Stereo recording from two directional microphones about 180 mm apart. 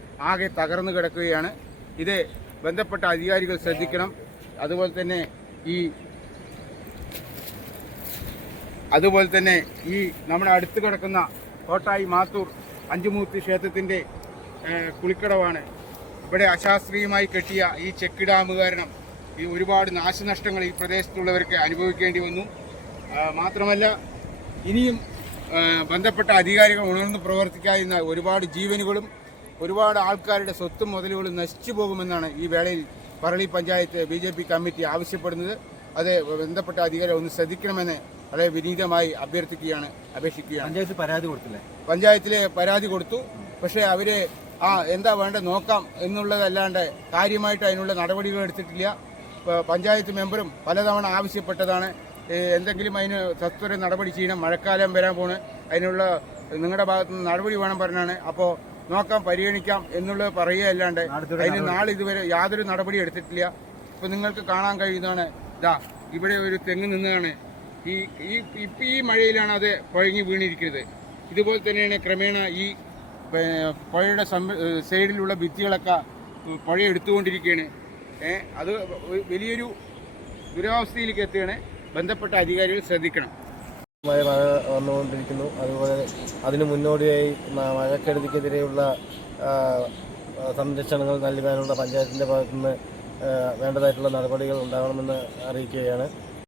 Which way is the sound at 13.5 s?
40° right (ahead or behind).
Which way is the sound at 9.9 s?
65° left (ahead or behind).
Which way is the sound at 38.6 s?
20° right (ahead or behind).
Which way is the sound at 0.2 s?
15° left (ahead or behind).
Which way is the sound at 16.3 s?
70° right (ahead or behind).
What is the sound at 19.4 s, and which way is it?
Speech, 65° right (ahead or behind).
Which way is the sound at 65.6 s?
60° right (ahead or behind).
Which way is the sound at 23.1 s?
55° right (ahead or behind).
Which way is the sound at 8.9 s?
60° left (ahead or behind).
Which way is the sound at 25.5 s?
65° right (ahead or behind).